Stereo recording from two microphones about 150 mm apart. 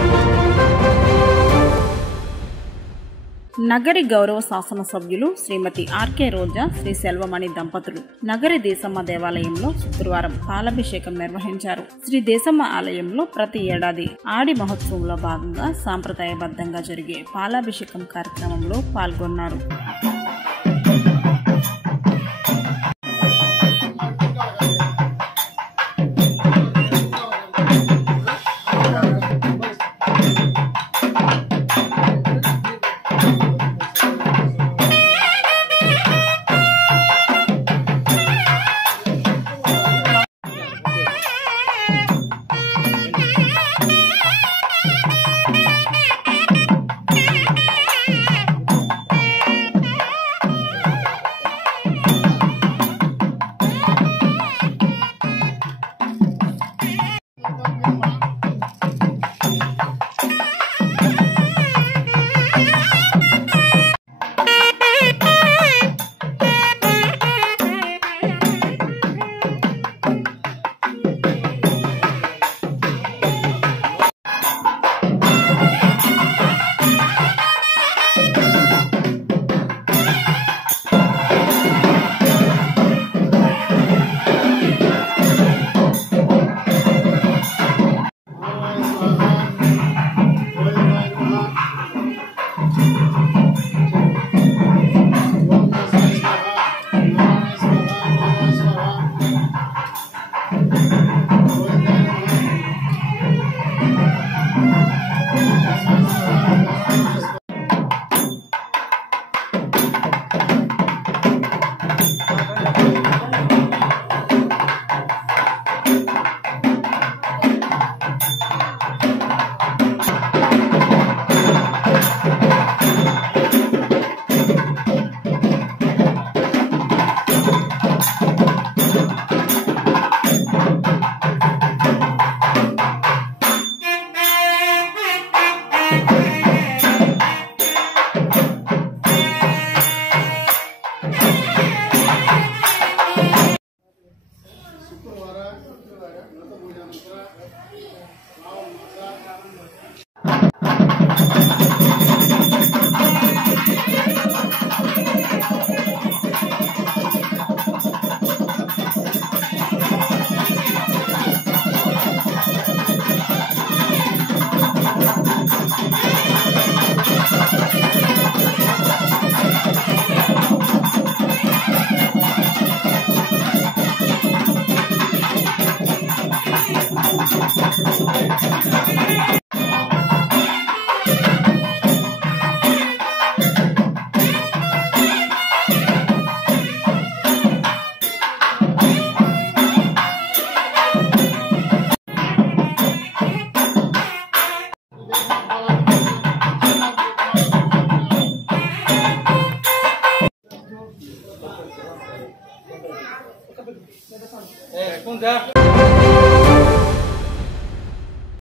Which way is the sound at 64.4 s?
Centre (ahead or behind).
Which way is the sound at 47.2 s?
5° right (ahead or behind).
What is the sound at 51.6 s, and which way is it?
Music, 15° right (ahead or behind).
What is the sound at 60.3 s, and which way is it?
Music, 25° left (ahead or behind).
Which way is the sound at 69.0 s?
35° right (ahead or behind).